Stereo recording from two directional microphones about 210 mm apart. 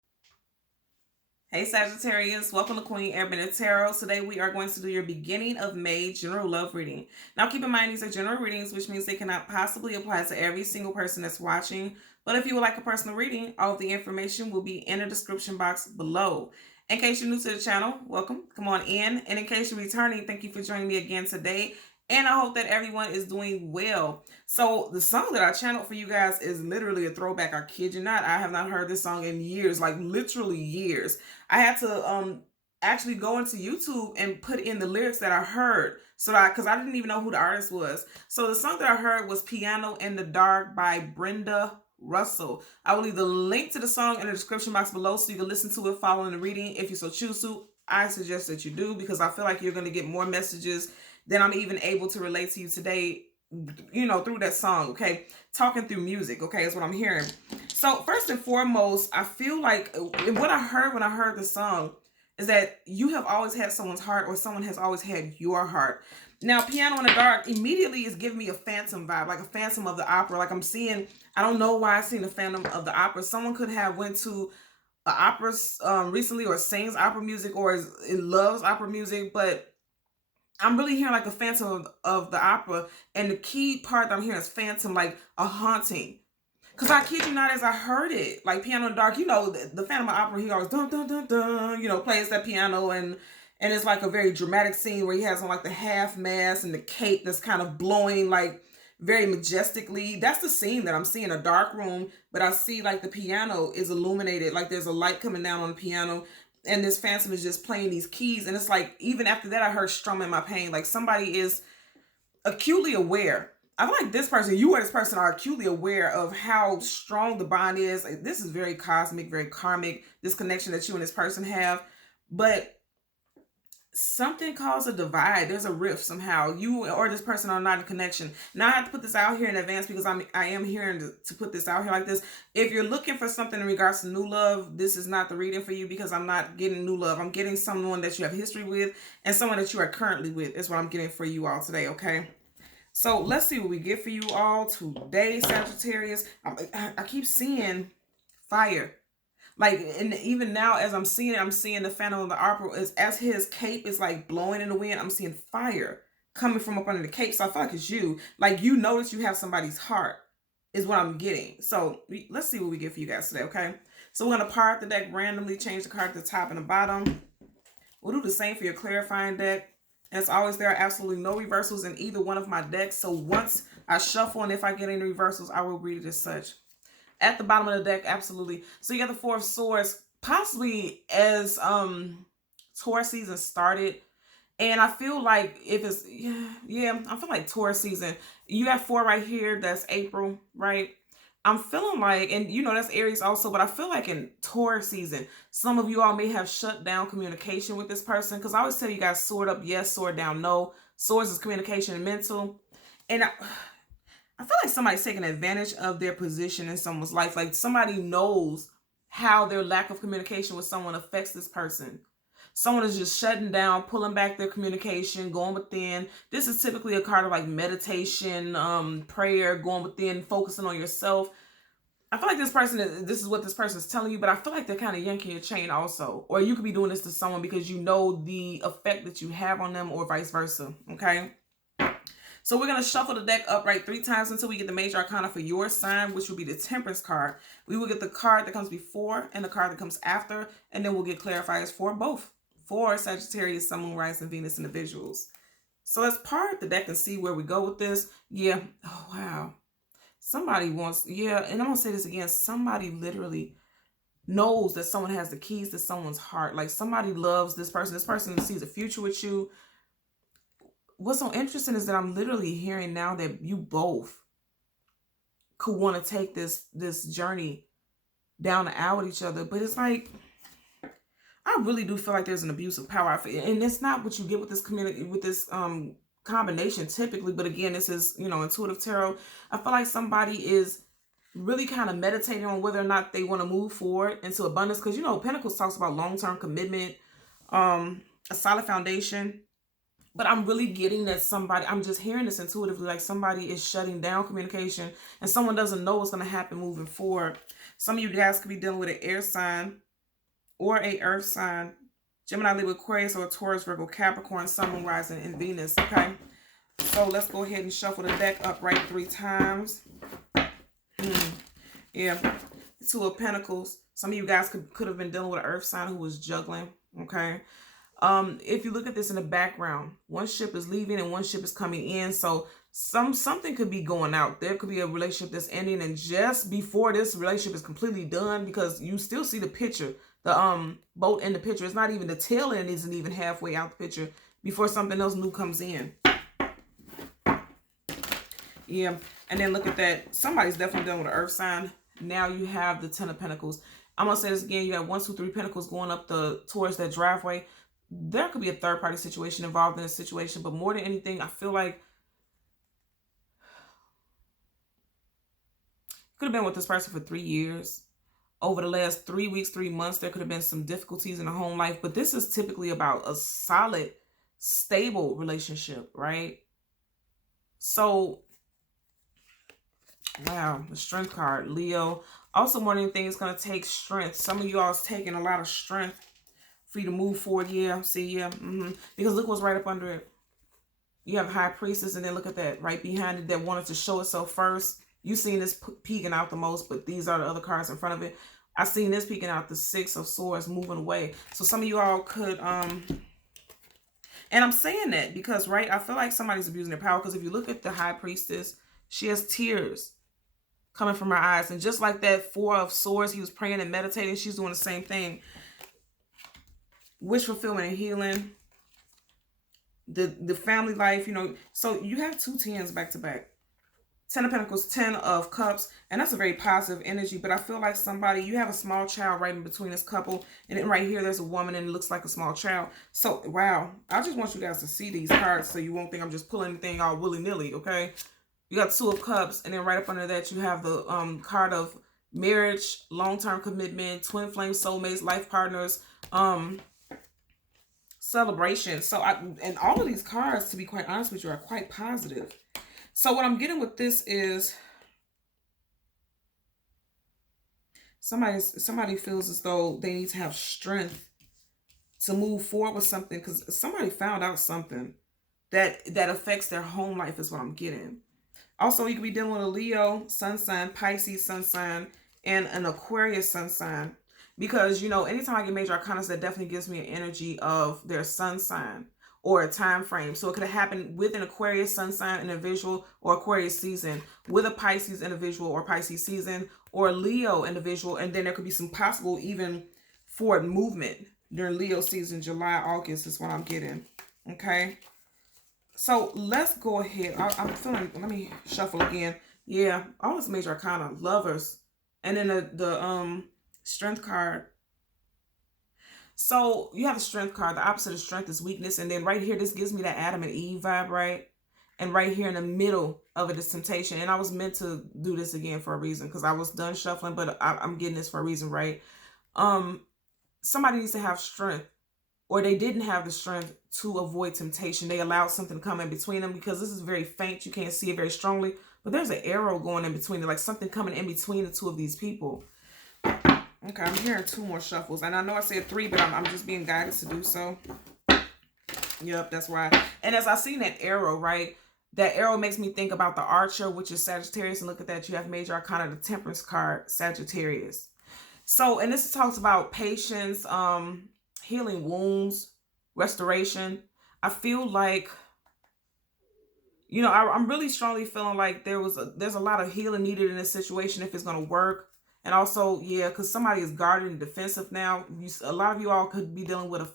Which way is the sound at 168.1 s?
10° right (ahead or behind).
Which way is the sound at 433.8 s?
10° right (ahead or behind).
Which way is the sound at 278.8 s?
10° right (ahead or behind).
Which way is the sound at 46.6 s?
10° right (ahead or behind).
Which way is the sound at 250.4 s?
10° right (ahead or behind).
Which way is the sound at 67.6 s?
10° right (ahead or behind).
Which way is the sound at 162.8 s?
10° right (ahead or behind).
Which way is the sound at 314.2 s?
15° right (ahead or behind).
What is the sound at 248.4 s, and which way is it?
Speech, 10° right (ahead or behind).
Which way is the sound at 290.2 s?
10° right (ahead or behind).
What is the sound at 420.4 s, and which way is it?
Speech, 5° right (ahead or behind).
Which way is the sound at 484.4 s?
5° right (ahead or behind).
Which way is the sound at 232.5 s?
10° right (ahead or behind).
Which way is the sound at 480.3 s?
10° right (ahead or behind).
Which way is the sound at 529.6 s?
15° right (ahead or behind).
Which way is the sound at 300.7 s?
5° right (ahead or behind).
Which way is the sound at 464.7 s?
15° right (ahead or behind).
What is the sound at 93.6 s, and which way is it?
Speech, 10° right (ahead or behind).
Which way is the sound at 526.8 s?
10° right (ahead or behind).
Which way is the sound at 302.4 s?
5° right (ahead or behind).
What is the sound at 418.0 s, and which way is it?
Speech, 5° right (ahead or behind).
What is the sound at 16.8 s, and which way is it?
Speech, 10° right (ahead or behind).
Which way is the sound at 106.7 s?
10° right (ahead or behind).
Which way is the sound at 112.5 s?
15° right (ahead or behind).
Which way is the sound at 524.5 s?
10° right (ahead or behind).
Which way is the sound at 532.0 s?
10° right (ahead or behind).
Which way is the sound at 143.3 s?
5° right (ahead or behind).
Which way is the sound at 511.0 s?
15° right (ahead or behind).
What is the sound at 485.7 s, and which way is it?
Speech, 5° right (ahead or behind).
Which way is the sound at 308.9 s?
5° right (ahead or behind).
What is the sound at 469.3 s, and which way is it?
Speech, 10° right (ahead or behind).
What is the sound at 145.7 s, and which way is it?
Speech, 10° right (ahead or behind).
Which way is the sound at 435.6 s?
5° right (ahead or behind).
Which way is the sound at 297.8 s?
10° right (ahead or behind).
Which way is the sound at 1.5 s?
15° right (ahead or behind).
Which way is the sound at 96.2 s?
10° right (ahead or behind).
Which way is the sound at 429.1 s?
10° right (ahead or behind).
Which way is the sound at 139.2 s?
10° right (ahead or behind).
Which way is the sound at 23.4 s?
10° right (ahead or behind).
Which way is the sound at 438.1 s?
5° right (ahead or behind).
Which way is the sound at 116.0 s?
10° right (ahead or behind).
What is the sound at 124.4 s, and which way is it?
Speech, 10° right (ahead or behind).